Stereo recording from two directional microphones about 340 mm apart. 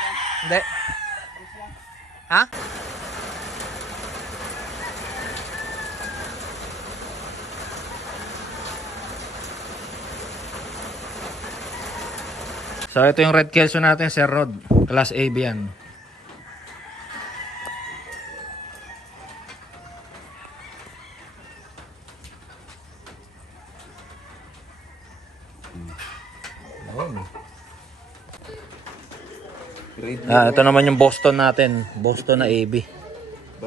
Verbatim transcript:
Hindi. Ha? So ito yung red kelso natin, Sir Rod. Class A B yan. Ah, ito naman yung Boston natin. Boston na A B.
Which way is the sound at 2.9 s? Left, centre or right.
Centre.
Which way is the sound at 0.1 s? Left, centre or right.
Centre.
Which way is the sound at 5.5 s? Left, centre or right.
Centre.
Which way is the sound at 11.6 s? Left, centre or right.
Centre.